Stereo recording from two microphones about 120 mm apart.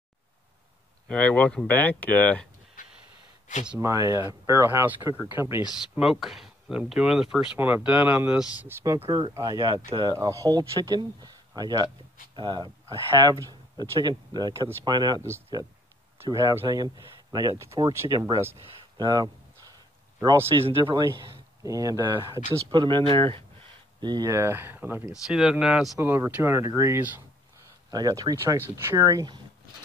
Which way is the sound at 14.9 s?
35° right (ahead or behind).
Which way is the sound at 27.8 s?
30° right (ahead or behind).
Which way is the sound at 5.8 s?
5° right (ahead or behind).